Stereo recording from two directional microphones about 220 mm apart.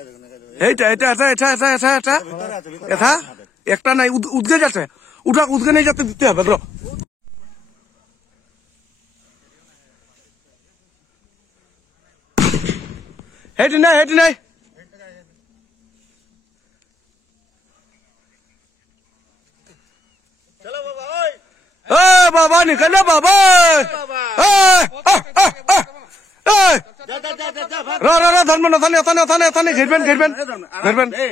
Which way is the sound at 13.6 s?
10° right (ahead or behind).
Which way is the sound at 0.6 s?
15° right (ahead or behind).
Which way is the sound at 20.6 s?
50° right (ahead or behind).